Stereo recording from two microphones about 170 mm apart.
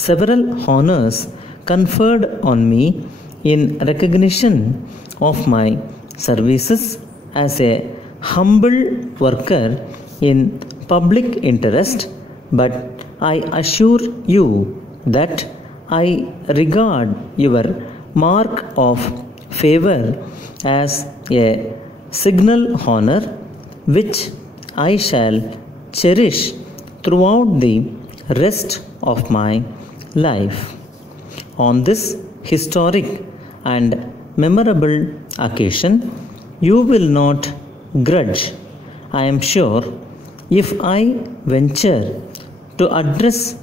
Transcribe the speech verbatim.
several honors conferred on me in recognition of my services as a humble worker in public interest, but I assure you that I regard your mark of favor as a signal honor which I shall cherish throughout the rest of my life. On this historic and memorable occasion, you will not grudge, I am sure, if I venture to address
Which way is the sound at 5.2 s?
50° left (ahead or behind).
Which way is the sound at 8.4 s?
50° left (ahead or behind).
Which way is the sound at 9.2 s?
35° left (ahead or behind).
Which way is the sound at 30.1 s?
30° left (ahead or behind).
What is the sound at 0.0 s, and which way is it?
A man's voice, 40° left (ahead or behind).